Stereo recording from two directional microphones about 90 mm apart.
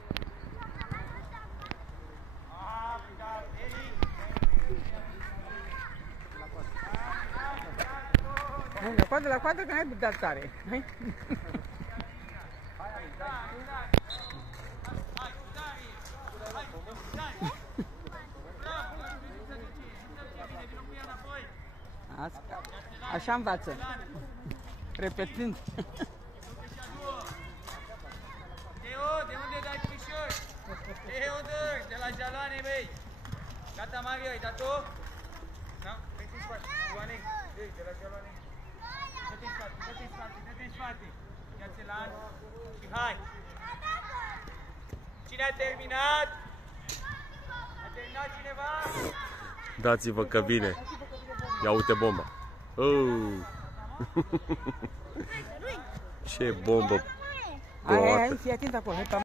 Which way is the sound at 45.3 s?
10° left (ahead or behind).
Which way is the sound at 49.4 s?
20° left (ahead or behind).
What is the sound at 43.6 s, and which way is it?
Children playing, 15° right (ahead or behind).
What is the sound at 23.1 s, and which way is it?
Speech, 5° right (ahead or behind).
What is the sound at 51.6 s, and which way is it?
Speech, 25° left (ahead or behind).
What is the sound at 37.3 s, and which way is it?
Vehicle, 20° right (ahead or behind).